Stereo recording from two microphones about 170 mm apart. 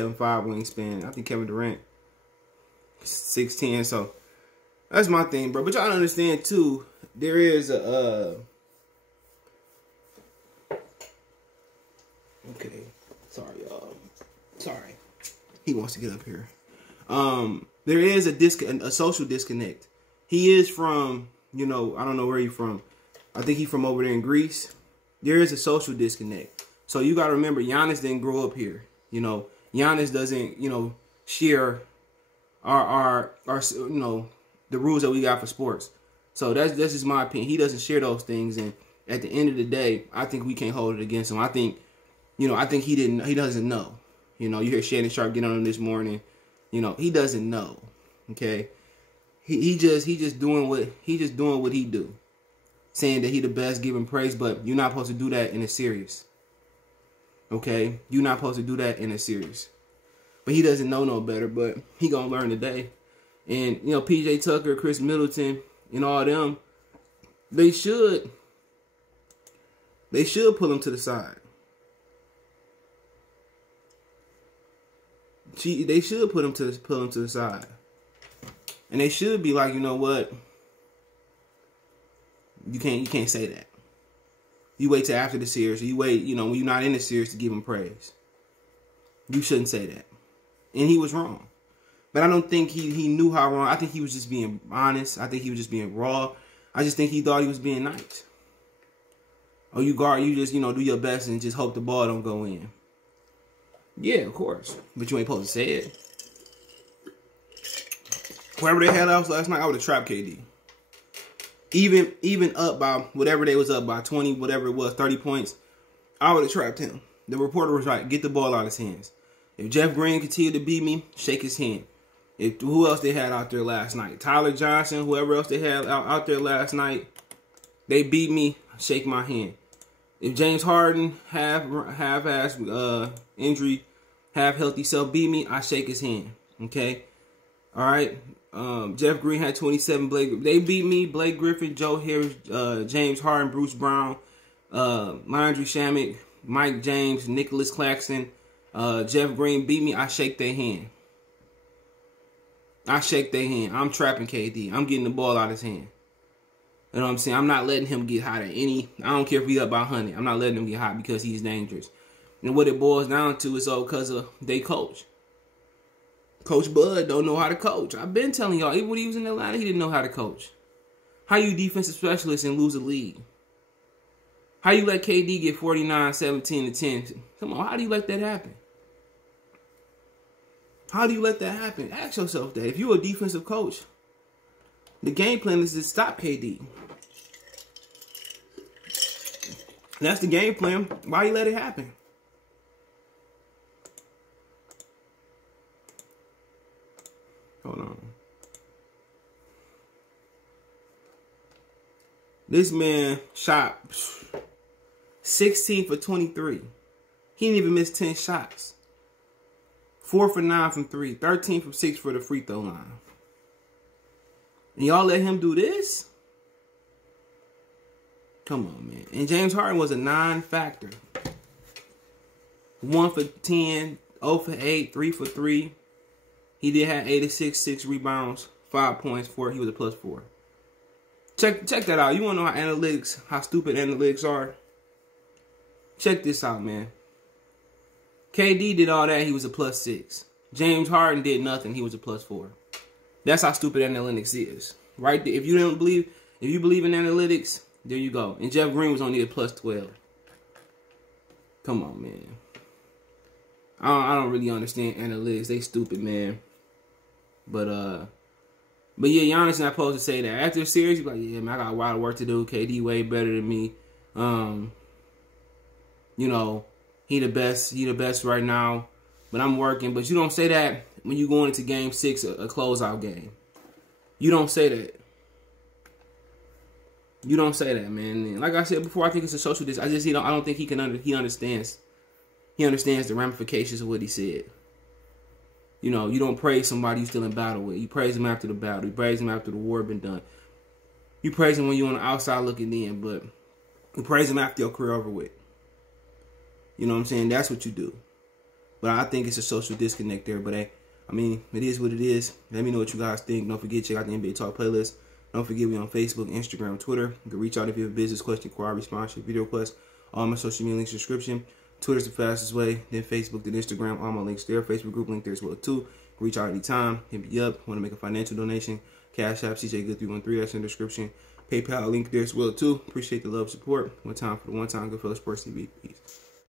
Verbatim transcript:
seven five wingspan. I think Kevin Durant six ten. So that's my thing, bro. But y'all understand too, there is a uh okay. Sorry, y'all. Sorry. He wants to get up here. Um, there is a disc a social disconnect. He is from, you know, I don't know where he's from. I think he's from over there in Greece. There is a social disconnect. So you got to remember, Giannis didn't grow up here. You know, Giannis doesn't, you know, share our, our, our, you know, the rules that we got for sports. So that's, that's just my opinion. He doesn't share those things. And at the end of the day, I think we can't hold it against him. I think, you know, I think he didn't, he doesn't know. You know, you hear Shannon Sharp get on him this morning. You know, he doesn't know. Okay. He, he just, he just doing what, he just doing what he do. Saying that he the best, giving praise, but you're not supposed to do that in a series. Okay? You're not supposed to do that in a series. But he doesn't know no better, but he gonna learn today. And, you know, P J Tucker, Chris Middleton, and all them, they should, they should pull him to the side. She, they should put him to pull him to the side. And they should be like, you know what? You can't you can't say that. You wait till after the series. Or you wait, you know, when you're not in the series to give him praise. You shouldn't say that. And he was wrong. But I don't think he, he knew how wrong. I think he was just being honest. I think he was just being raw. I just think he thought he was being nice. Or you guard, you just, you know, do your best and just hope the ball don't go in. Yeah, of course. But you ain't supposed to say it. Wherever they had us last night, I would have trapped K D. Even even up by whatever they was up by, twenty, whatever it was, thirty points, I would have trapped him. The reporter was right. Get the ball out of his hands. If Jeff Green continued to beat me, shake his hand. If who else they had out there last night? Tyler Johnson, whoever else they had out, out there last night, they beat me, shake my hand. If James Harden, half half-ass uh, injury, half healthy self beat me, I shake his hand. Okay? All right? Um, Jeff Green had twenty-seven. Blake, they beat me. Blake Griffin, Joe Harris, uh, James Harden, Bruce Brown, uh, Landry Shamet, Mike James, Nicholas Claxton, uh, Jeff Green beat me. I shake their hand. I shake their hand. I'm trapping K D. I'm getting the ball out of his hand. You know what I'm saying? I'm not letting him get hot at any. I don't care if he's up by one hundred. I'm not letting him get hot because he's dangerous. And what it boils down to is all because of they coach. Coach Bud don't know how to coach. I've been telling y'all, even when he was in Atlanta, he didn't know how to coach. How you defensive specialist and lose a league? How you let K D get forty-nine, seventeen, and ten? Come on, how do you let that happen? How do you let that happen? Ask yourself that. If you're a defensive coach, the game plan is to stop K D. That's the game plan. Why you let it happen? Hold on. This man shot sixteen for twenty-three. He didn't even miss ten shots. four for nine from three. thirteen from six for the free throw line. And y'all let him do this? Come on, man. And James Harden was a non-factor. one for ten, zero for eight, three for three. He did have eight assists, six rebounds, five points, four. He was a plus four. Check check that out. You want to know how analytics, how stupid analytics are? Check this out, man. K D did all that. He was a plus six. James Harden did nothing. He was a plus four. That's how stupid analytics is. Right there. If you don't believe, if you believe in analytics, there you go. And Jeff Green was only a plus twelve. Come on, man. I don't, I don't really understand analytics. They stupid, man. But, uh... But yeah, Giannis not supposed to say that. After the series, he's like, yeah, man, I got a lot of work to do. K D way better than me. Um, you know, he the best. He the best right now. But I'm working. But you don't say that when you going into game six, a, a closeout game. You don't say that. You don't say that, man. And like I said before, I think it's a social dis. I just, you know, I don't think he can under. He understands. He understands the ramifications of what he said. You know, you don't praise somebody you're still in battle with. You praise them after the battle. You praise them after the war been done. You praise them when you're on the outside looking in, but you praise them after your career over with. You know what I'm saying? That's what you do. But I think it's a social disconnect there. But, hey, I mean, it is what it is. Let me know what you guys think. Don't forget, check out the N B A Talk playlist. Don't forget, we on Facebook, Instagram, Twitter. You can reach out if you have a business question, inquiry, sponsorship, video request. All my social media links in the description. Twitter's the fastest way, then Facebook, then Instagram, all my links there. Facebook group link there as well too. Reach out anytime, hit me up. Want to make a financial donation? Cash App, C J Good three one three, that's in the description. PayPal link there as well too. Appreciate the love, support. One time for the one time, Goodfellas Sports T V. Peace.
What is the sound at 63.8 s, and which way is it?
Speech, 15° right (ahead or behind).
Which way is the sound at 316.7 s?
5° right (ahead or behind).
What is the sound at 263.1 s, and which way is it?
Speech, 10° right (ahead or behind).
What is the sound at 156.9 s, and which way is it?
Speech, 10° right (ahead or behind).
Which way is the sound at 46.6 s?
10° right (ahead or behind).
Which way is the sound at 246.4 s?
15° right (ahead or behind).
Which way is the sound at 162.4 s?
15° right (ahead or behind).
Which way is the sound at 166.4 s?
5° right (ahead or behind).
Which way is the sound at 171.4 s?
40° left (ahead or behind).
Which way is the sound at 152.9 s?
5° right (ahead or behind).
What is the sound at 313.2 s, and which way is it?
Speech, 40° left (ahead or behind).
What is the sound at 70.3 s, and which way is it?
Speech, 15° right (ahead or behind).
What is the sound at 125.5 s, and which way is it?
Speech, 30° left (ahead or behind).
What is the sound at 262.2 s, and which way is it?
Speech, 40° left (ahead or behind).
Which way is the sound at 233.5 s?
10° right (ahead or behind).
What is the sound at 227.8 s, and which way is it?
Speech, 10° right (ahead or behind).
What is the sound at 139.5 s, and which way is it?
Speech, 35° left (ahead or behind).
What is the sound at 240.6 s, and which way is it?
Speech, 10° right (ahead or behind).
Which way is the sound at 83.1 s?
10° right (ahead or behind).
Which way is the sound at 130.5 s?
30° left (ahead or behind).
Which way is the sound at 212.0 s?
15° right (ahead or behind).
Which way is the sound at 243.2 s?
5° right (ahead or behind).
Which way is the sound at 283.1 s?
10° right (ahead or behind).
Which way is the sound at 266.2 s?
10° right (ahead or behind).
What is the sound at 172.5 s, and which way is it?
Speech, 10° right (ahead or behind).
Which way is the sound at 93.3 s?
5° right (ahead or behind).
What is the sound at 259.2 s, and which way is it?
Speech, 10° right (ahead or behind).